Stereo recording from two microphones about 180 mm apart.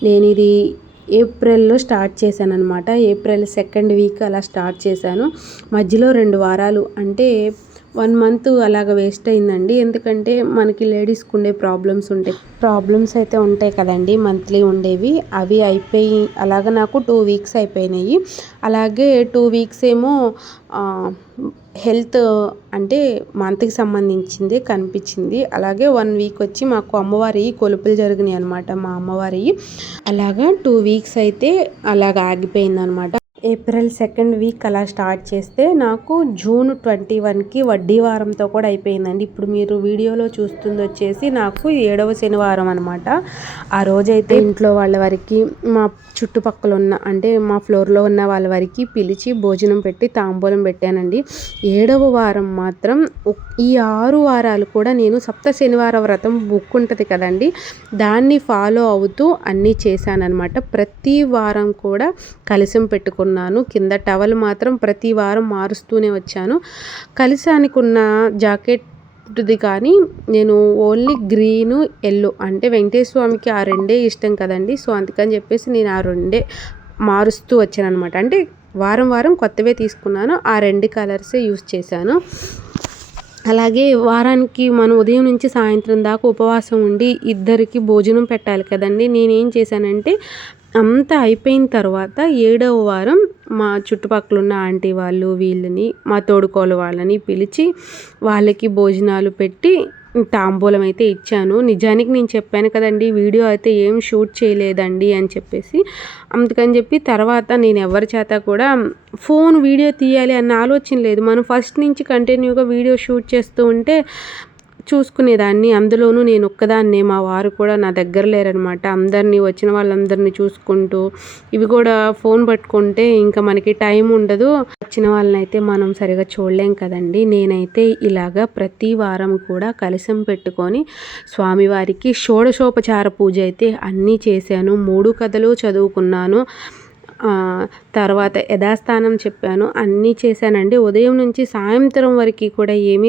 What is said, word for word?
నేను ఇది ఏప్రిల్లో స్టార్ట్ చేశాను అనమాట. ఏప్రిల్ సెకండ్ వీక్ అలా స్టార్ట్ చేశాను. మధ్యలో రెండు వారాలు అంటే వన్ మంత్ అలాగ వేస్ట్ అయిందండి. ఎందుకంటే మనకి లేడీస్కి ఉండే ప్రాబ్లమ్స్ ఉంటాయి ప్రాబ్లమ్స్ అయితే ఉంటాయి కదండి మంత్లీ ఉండేవి. అవి అయిపోయి అలాగ నాకు టూ వీక్స్ అయిపోయినాయి. అలాగే టూ వీక్స్ ఏమో హెల్త్ అంటే మంత్కి సంబంధించింది కనిపించింది. అలాగే వన్ వీక్ వచ్చి మాకు అమ్మవారి కొలుపులు జరిగినాయి అనమాట, మా అమ్మవారి. అలాగా టూ వీక్స్ అయితే అలాగ ఆగిపోయింది అనమాట. ఏప్రిల్ సెకండ్ వీక్ అలా స్టార్ట్ చేస్తే నాకు జూన్ ట్వంటీ వన్కి వడ్డీ వారంతో కూడా అయిపోయిందండి. ఇప్పుడు మీరు వీడియోలో చూస్తుంది వచ్చేసి నాకు ఏడవ శనివారం అనమాట. ఆ రోజైతే ఇంట్లో వాళ్ళ వారికి మా చుట్టుపక్కల ఉన్న అంటే మా ఫ్లోర్లో ఉన్న వాళ్ళ వారికి పిలిచి భోజనం పెట్టి తాంబూలం పెట్టానండి. ఏడవ వారం మాత్రం ఈ ఆరు వారాలు కూడా నేను సప్త శనివార వ్రతం బుక్ ఉంటుంది కదండి, దాన్ని ఫాలో అవుతూ అన్నీ చేశానన్నమాట. ప్రతి వారం కూడా కలశం పెట్టుకున్నాను. కింద టవల్ మాత్రం ప్రతి వారం మారుస్తూనే వచ్చాను. కలశానికి ఉన్న జాకెట్ ది కానీ నేను ఓన్లీ గ్రీను ఎల్లో అంటే వెంకటేశ్వర స్వామికి ఆ రెండే ఇష్టం కదండి. సో అందుకని చెప్పేసి నేను ఆ రెండే మారుస్తూ వచ్చాను అనమాట. అంటే వారం వారం కొత్తవే తీసుకున్నాను, ఆ రెండు కలర్సే యూస్ చేశాను. అలాగే వారానికి మనం ఉదయం నుంచి సాయంత్రం దాకా ఉపవాసం ఉండి ఇద్దరికి భోజనం పెట్టాలి కదండి. నేనేం చేశానంటే అంతా అయిపోయిన తర్వాత ఏడవ వారం మా చుట్టుపక్కల ఉన్న ఆంటీ వాళ్ళు వీళ్ళని మా తోడుకోలు వాళ్ళని పిలిచి వాళ్ళకి భోజనాలు పెట్టి తాంబూలం అయితే ఇచ్చాను. నిజానికి నేను చెప్పాను కదండి వీడియో అయితే ఏం షూట్ చేయలేదండి అని చెప్పేసి. అందుకని చెప్పి తర్వాత నేను ఎవరి చేత కూడా ఫోన్ వీడియో తీయాలి అన్న ఆలోచన లేదు. మనం ఫస్ట్ నుంచి కంటిన్యూగా వీడియో షూట్ చేస్తూ ఉంటే చూసుకునేదాన్ని. అందులోనూ నేను ఒక్కదాన్నే, మా వారు కూడా నా దగ్గర లేరనమాట. అందరినీ వచ్చిన వాళ్ళందరినీ చూసుకుంటూ ఇవి కూడా ఫోన్ పట్టుకుంటే ఇంకా మనకి టైం ఉండదు. వచ్చిన వాళ్ళని అయితే మనం సరిగా చూడలేం కదండి. నేనైతే ఇలాగా ప్రతి వారం కూడా కలశం పెట్టుకొని స్వామివారికి షోడశోపచార పూజ అయితే అన్నీ చేశాను. మూడు కథలు చదువుకున్నాను. తర్వాత యథాస్థానం చెప్పాను, అన్నీ చేశానండి. ఉదయం నుంచి సాయంత్రం వరకు కూడా ఏమీ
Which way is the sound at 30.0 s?
35° right (ahead or behind).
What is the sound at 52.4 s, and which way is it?
A woman's voice, centre (ahead or behind).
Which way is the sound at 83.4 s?
20° right (ahead or behind).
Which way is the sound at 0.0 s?
10° right (ahead or behind).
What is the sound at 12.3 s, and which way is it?
A woman's voice, 25° right (ahead or behind).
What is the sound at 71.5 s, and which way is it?
A woman's voice, 5° left (ahead or behind).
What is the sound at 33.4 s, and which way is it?
A woman's voice, 10° right (ahead or behind).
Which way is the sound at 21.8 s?
5° right (ahead or behind).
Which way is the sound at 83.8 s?
5° right (ahead or behind).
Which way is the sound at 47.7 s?
15° right (ahead or behind).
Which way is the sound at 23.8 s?
10° right (ahead or behind).